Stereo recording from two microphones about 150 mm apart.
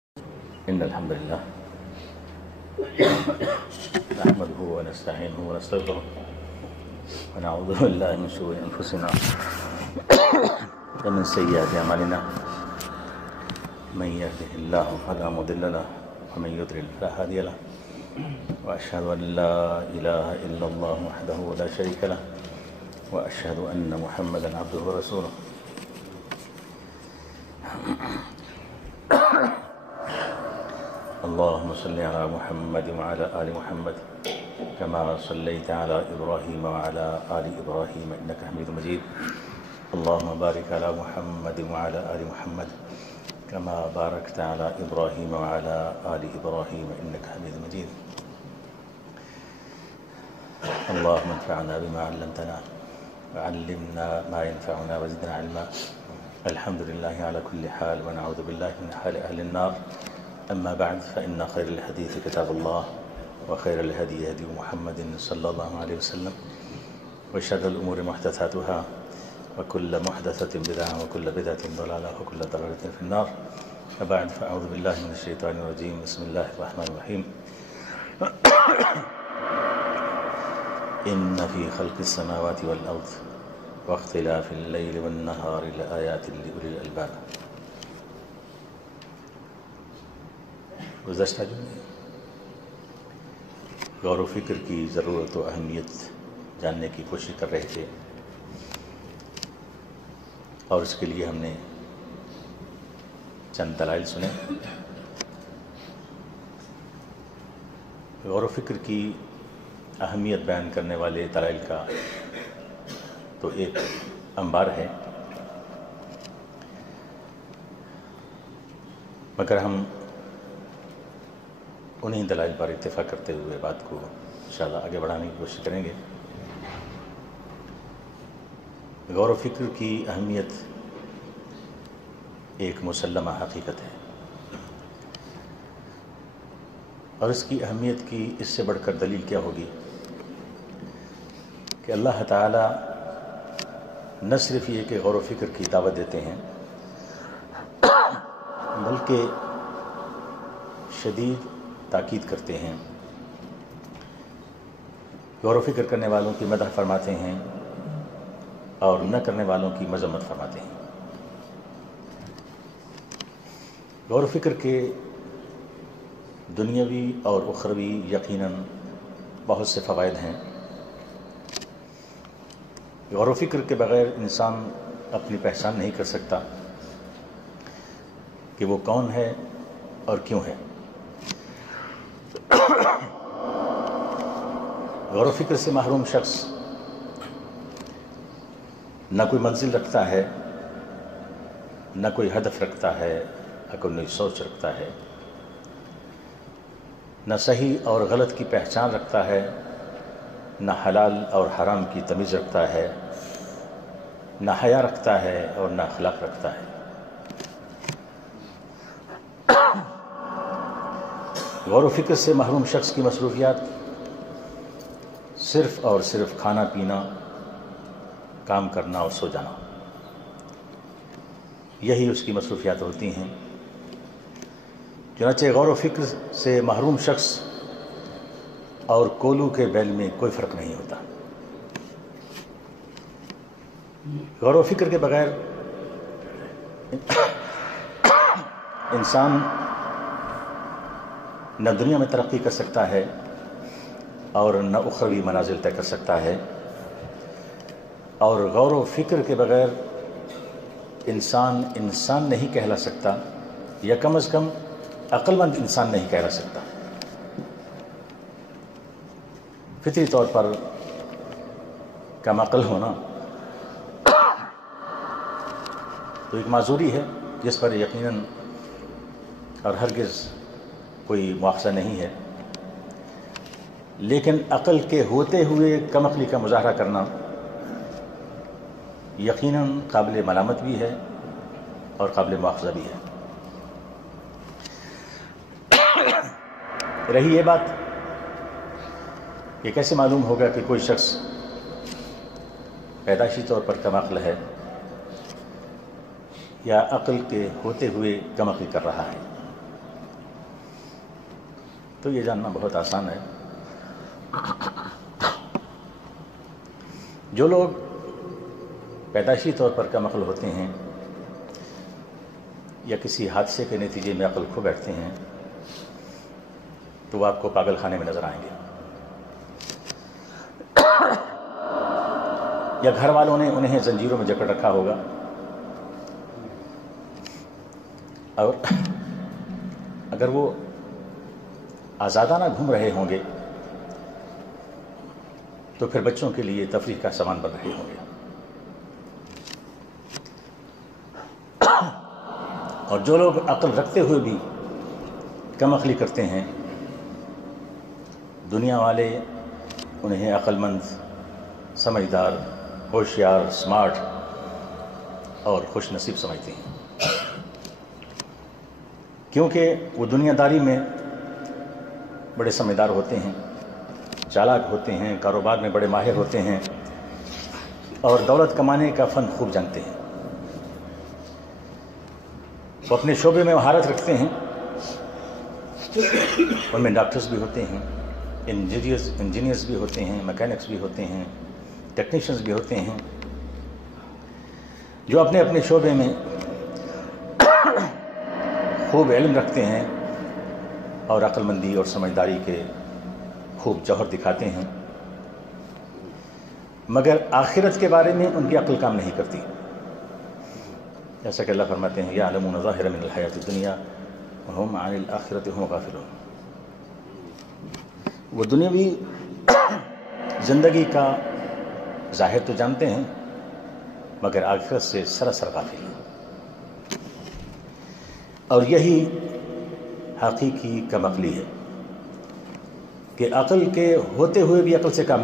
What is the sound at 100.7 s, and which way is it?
A man's voice, 15° left (ahead or behind).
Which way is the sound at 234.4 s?
10° left (ahead or behind).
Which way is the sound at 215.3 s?
10° left (ahead or behind).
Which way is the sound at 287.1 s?
10° left (ahead or behind).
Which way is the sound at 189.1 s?
10° left (ahead or behind).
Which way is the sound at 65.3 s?
10° left (ahead or behind).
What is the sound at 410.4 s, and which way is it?
A man's voice, 10° left (ahead or behind).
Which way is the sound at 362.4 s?
10° left (ahead or behind).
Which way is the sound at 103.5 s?
10° left (ahead or behind).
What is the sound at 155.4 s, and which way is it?
A man's voice, 10° left (ahead or behind).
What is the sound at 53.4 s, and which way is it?
A man's voice, 10° left (ahead or behind).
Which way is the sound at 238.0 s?
30° left (ahead or behind).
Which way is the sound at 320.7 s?
30° left (ahead or behind).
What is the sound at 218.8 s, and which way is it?
Speech, 10° left (ahead or behind).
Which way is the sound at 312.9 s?
10° left (ahead or behind).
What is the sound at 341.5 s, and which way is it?
Cough, 20° left (ahead or behind).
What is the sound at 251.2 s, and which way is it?
Speech, 10° left (ahead or behind).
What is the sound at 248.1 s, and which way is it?
Speech, 10° left (ahead or behind).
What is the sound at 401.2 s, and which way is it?
Speech, 10° left (ahead or behind).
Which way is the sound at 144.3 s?
10° left (ahead or behind).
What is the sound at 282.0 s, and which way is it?
Speech, 15° left (ahead or behind).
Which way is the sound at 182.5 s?
40° left (ahead or behind).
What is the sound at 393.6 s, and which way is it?
Speech, 10° left (ahead or behind).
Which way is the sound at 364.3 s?
10° left (ahead or behind).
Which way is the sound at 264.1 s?
35° left (ahead or behind).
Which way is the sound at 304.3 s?
25° left (ahead or behind).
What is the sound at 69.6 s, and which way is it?
A man's voice, 10° left (ahead or behind).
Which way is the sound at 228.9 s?
5° left (ahead or behind).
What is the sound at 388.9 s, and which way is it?
Speech, 10° left (ahead or behind).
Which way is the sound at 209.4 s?
35° left (ahead or behind).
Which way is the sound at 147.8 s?
35° left (ahead or behind).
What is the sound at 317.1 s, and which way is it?
Speech, 10° left (ahead or behind).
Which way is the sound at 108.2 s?
5° left (ahead or behind).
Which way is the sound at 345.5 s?
10° left (ahead or behind).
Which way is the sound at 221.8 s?
10° left (ahead or behind).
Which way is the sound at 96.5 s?
10° left (ahead or behind).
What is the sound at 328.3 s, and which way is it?
Speech, 15° left (ahead or behind).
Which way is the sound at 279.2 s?
10° left (ahead or behind).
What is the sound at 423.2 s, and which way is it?
A man's voice, 10° left (ahead or behind).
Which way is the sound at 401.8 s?
15° left (ahead or behind).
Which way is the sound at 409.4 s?
25° left (ahead or behind).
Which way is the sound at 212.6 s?
10° left (ahead or behind).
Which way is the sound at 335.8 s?
10° left (ahead or behind).